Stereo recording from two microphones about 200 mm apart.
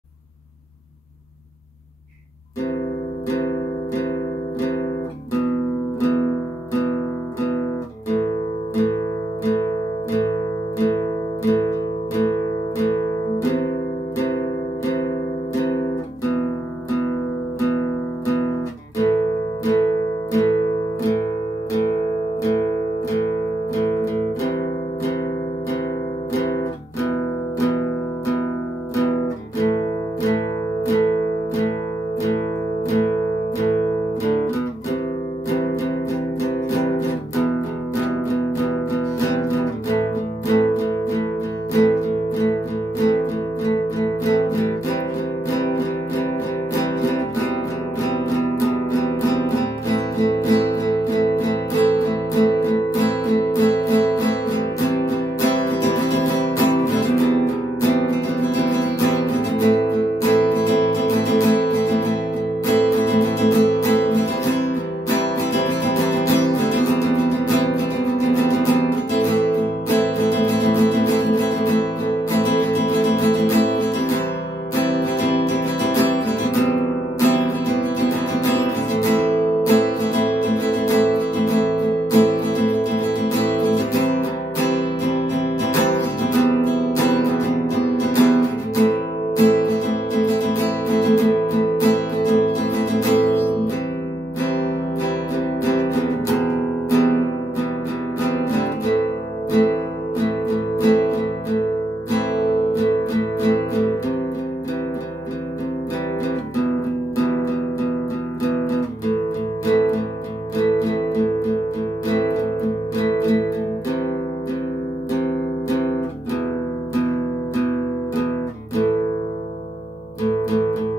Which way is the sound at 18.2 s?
15° left (ahead or behind).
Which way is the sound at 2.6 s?
15° left (ahead or behind).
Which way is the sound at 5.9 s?
15° left (ahead or behind).